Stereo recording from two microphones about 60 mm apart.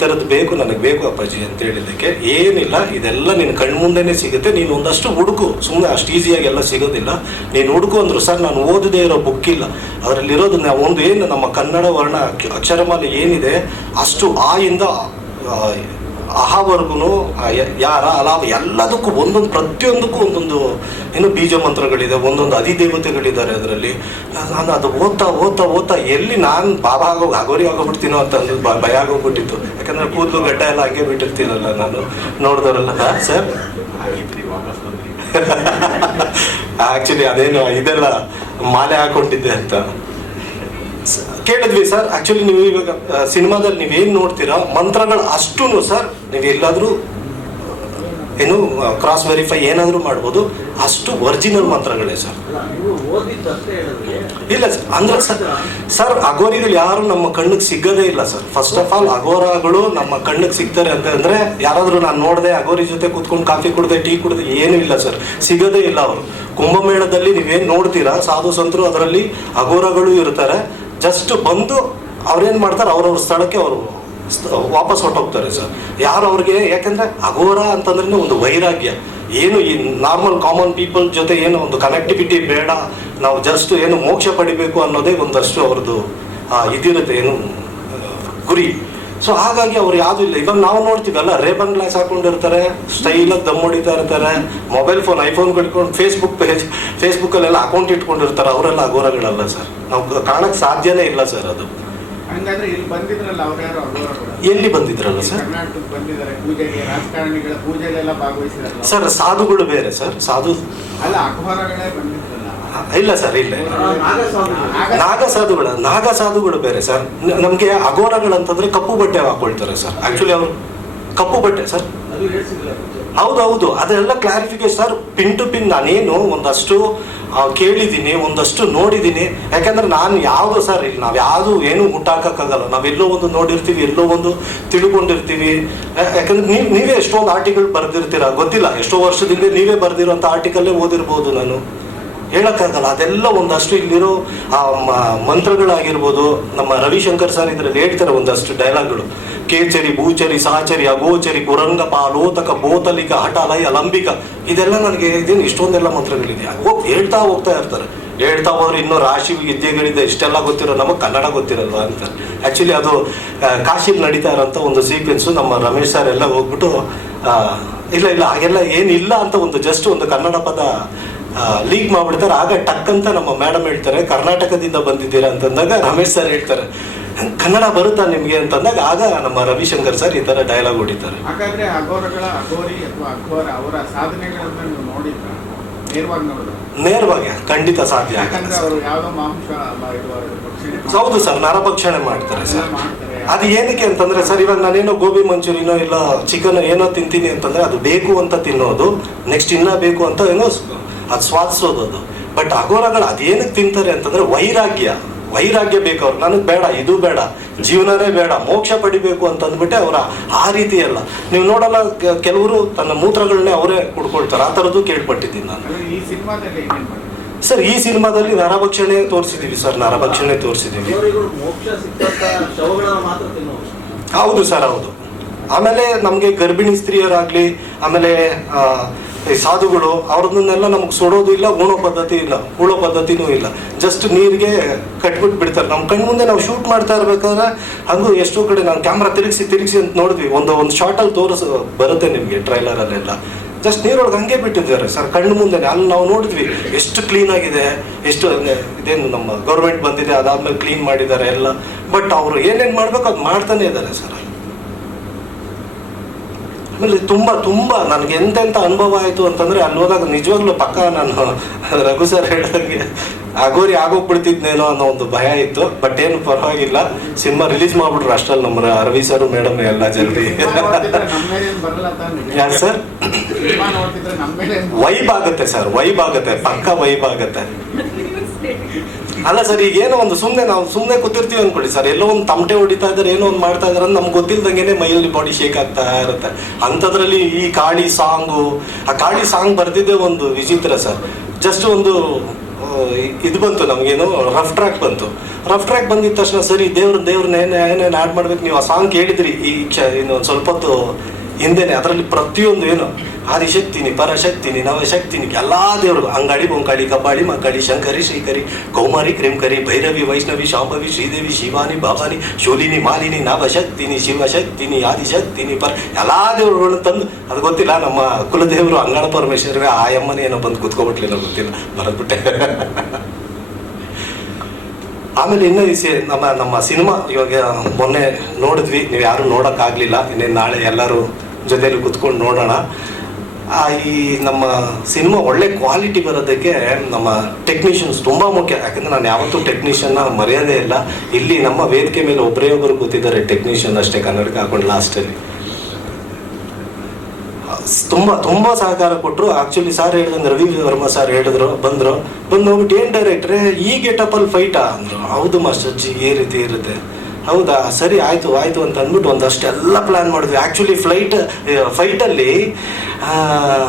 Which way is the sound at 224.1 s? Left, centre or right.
Right.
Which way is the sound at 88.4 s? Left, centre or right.
Right.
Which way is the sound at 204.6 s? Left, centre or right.
Right.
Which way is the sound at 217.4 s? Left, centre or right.
Right.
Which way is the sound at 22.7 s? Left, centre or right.
Right.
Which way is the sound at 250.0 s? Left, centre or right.
Right.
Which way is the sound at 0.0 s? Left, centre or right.
Right.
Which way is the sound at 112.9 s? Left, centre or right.
Right.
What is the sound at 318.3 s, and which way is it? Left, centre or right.
A man's voice, right.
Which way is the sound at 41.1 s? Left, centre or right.
Right.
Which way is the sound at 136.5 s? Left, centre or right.
Right.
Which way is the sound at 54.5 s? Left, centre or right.
Right.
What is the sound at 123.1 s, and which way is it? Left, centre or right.
A man's voice, right.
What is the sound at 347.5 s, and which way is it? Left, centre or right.
A man's voice, right.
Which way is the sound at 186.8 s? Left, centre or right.
Right.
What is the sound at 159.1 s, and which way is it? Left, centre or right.
A man's voice, right.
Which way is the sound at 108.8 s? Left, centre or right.
Right.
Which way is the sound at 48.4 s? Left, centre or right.
Right.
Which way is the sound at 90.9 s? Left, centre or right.
Right.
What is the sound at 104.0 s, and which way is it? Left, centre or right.
A man's voice, right.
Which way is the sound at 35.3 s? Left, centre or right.
Right.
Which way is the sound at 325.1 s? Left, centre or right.
Right.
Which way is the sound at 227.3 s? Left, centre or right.
Right.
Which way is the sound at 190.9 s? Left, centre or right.
Right.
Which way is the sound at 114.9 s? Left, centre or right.
Right.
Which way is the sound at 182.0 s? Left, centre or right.
Right.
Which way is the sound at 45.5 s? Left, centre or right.
Right.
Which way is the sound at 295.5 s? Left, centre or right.
Right.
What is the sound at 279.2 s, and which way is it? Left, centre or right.
A man's voice, right.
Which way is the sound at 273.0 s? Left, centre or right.
Right.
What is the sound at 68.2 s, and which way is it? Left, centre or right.
A man's voice, right.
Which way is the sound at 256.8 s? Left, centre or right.
Right.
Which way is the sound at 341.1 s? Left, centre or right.
Right.